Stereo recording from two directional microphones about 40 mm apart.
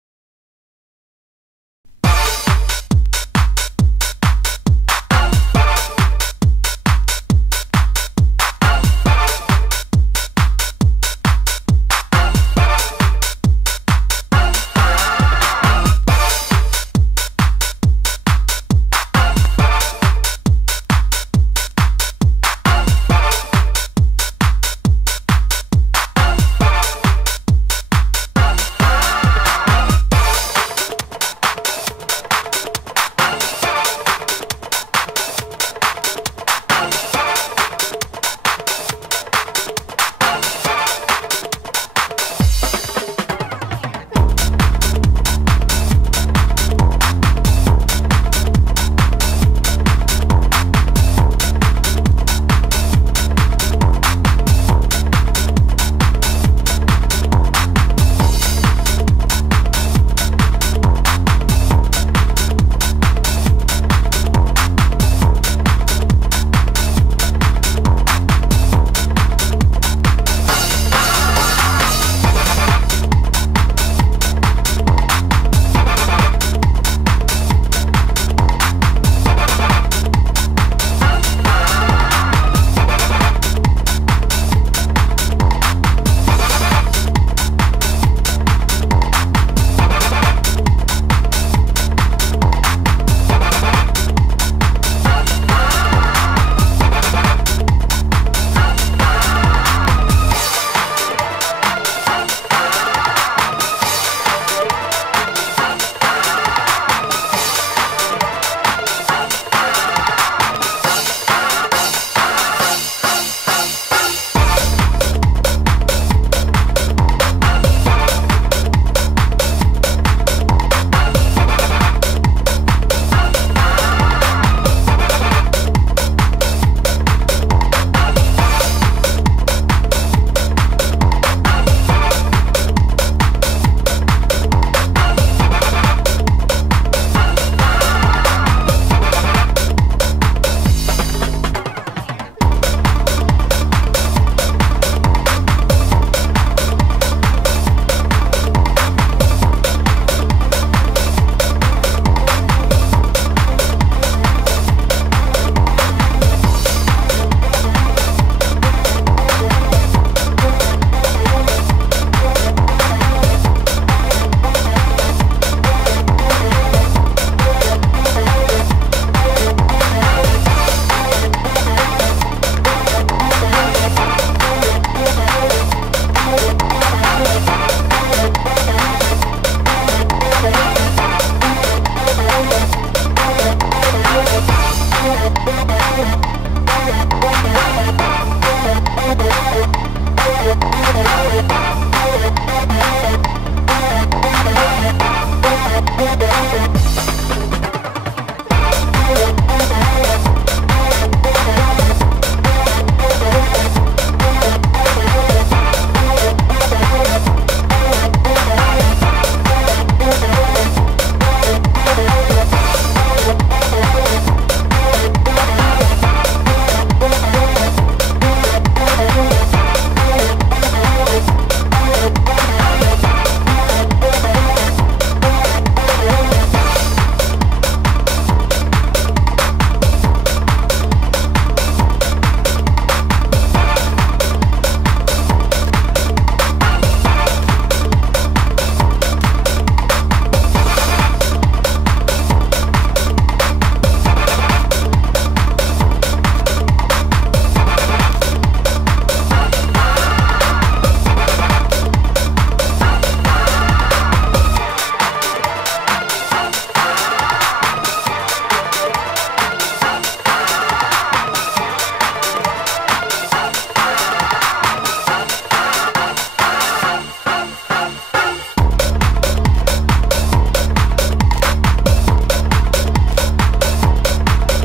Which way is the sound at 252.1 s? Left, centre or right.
Centre.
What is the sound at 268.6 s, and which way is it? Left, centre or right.
Music, centre.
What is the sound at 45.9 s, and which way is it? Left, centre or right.
Music, centre.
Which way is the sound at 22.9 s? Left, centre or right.
Centre.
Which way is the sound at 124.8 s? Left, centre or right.
Centre.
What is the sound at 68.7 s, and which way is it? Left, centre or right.
Music, centre.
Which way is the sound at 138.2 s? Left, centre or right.
Centre.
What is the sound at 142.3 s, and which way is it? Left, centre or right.
Music, centre.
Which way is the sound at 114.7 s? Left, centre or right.
Centre.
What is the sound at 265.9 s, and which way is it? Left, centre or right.
Music, centre.